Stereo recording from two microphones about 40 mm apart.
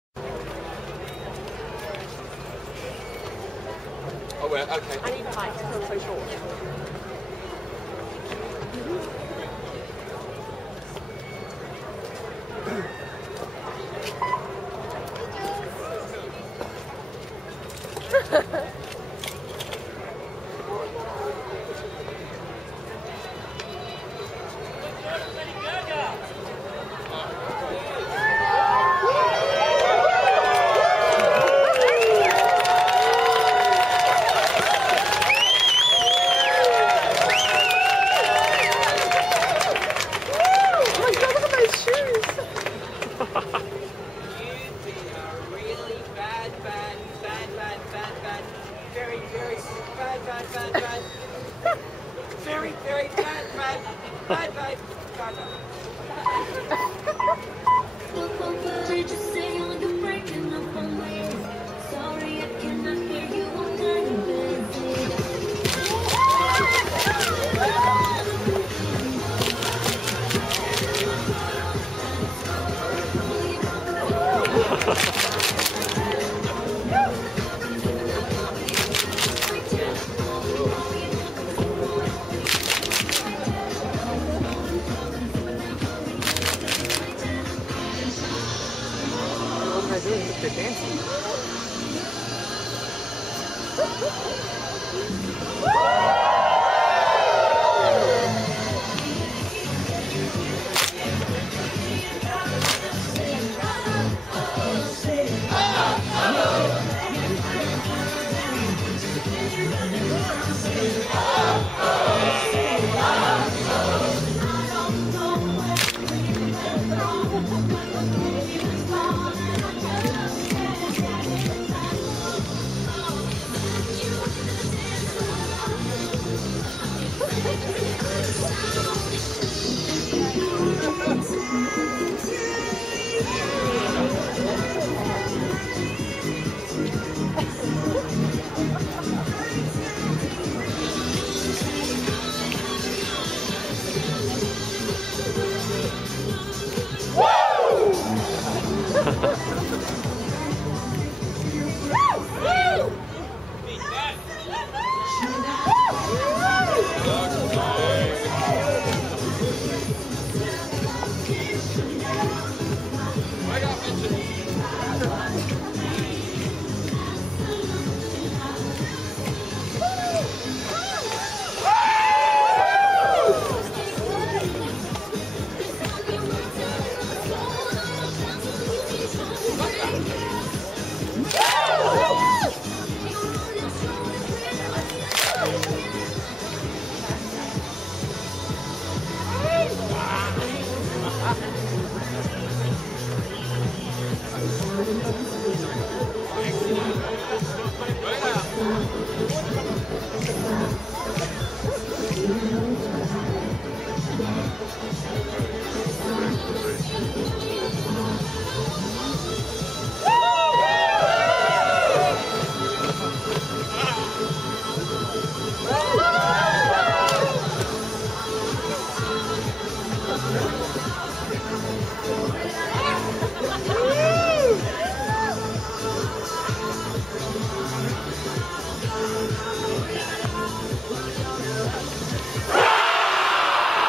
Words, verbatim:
Oh, well, okay. I need a height, it's not so short. Very, very bad, bad, bad, bad, bad, bad. Did you say you're breaking up on me? Sorry, I cannot hear you. I'm kind of busy. They're dancing.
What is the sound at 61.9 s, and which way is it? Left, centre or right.
Music, centre.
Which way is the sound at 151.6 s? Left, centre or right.
Centre.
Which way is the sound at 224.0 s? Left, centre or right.
Centre.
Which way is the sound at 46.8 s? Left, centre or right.
Centre.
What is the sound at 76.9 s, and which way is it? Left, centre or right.
Music, centre.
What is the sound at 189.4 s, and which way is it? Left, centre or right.
Music, centre.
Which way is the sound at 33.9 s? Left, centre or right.
Centre.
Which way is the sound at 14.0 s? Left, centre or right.
Centre.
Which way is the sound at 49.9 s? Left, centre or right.
Centre.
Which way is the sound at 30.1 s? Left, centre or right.
Centre.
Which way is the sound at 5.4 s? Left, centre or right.
Centre.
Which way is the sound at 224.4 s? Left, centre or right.
Centre.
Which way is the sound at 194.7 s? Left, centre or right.
Centre.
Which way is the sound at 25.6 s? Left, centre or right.
Centre.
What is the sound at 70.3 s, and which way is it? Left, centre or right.
Music, centre.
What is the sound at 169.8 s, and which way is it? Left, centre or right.
Music, centre.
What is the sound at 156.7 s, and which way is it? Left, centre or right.
Music, centre.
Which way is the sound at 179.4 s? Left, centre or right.
Centre.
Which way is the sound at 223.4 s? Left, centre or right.
Centre.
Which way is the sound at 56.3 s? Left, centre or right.
Centre.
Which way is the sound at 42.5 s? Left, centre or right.
Centre.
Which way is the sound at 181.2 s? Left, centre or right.
Centre.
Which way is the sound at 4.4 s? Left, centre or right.
Centre.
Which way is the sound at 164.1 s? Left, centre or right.
Centre.